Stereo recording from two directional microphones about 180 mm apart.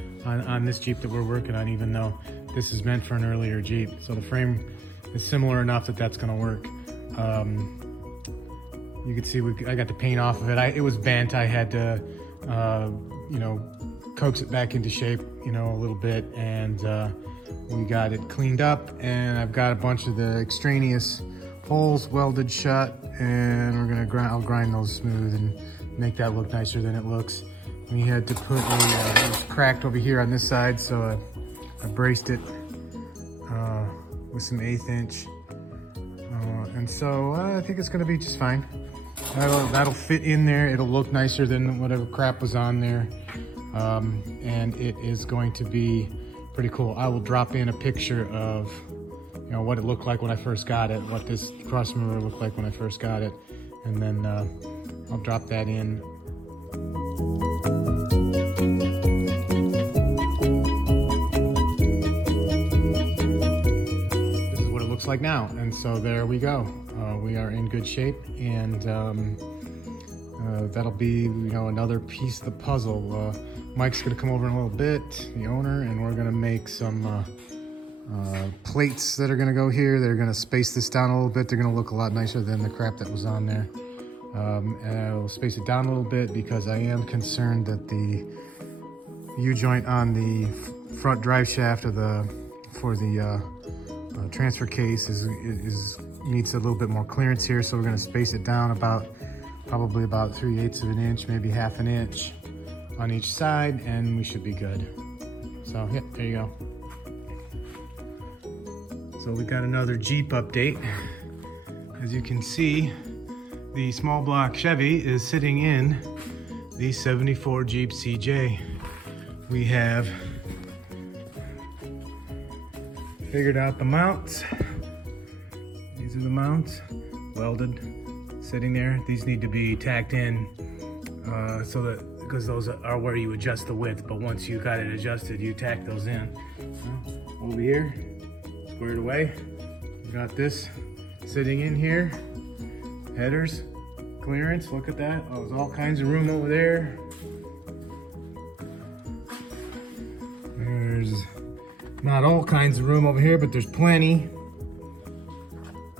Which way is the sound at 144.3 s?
Centre (ahead or behind).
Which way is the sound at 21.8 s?
5° left (ahead or behind).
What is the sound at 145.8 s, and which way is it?
Speech, 85° right.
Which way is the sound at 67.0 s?
5° left (ahead or behind).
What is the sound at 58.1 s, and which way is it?
Music, centre (ahead or behind).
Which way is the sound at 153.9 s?
50° right (ahead or behind).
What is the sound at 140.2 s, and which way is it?
Speech, 60° right (ahead or behind).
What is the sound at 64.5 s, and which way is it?
Music, 10° left (ahead or behind).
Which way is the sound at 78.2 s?
5° left (ahead or behind).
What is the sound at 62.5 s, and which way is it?
Music, centre (ahead or behind).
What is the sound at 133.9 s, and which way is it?
Speech, 5° right (ahead or behind).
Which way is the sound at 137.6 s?
60° right (ahead or behind).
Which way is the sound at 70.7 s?
5° left (ahead or behind).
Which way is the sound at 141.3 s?
75° right (ahead or behind).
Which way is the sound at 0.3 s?
10° left (ahead or behind).